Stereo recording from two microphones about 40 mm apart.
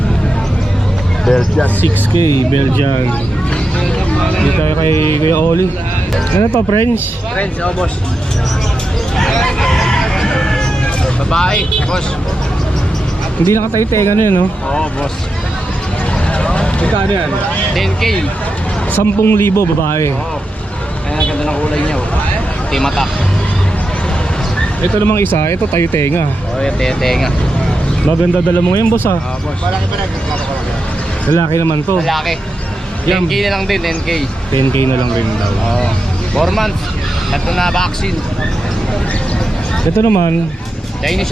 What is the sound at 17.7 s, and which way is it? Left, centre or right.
Speech, centre.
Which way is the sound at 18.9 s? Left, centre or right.
Left.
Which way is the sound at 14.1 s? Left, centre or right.
Left.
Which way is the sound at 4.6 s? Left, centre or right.
Left.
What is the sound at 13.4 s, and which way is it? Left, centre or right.
Speech, left.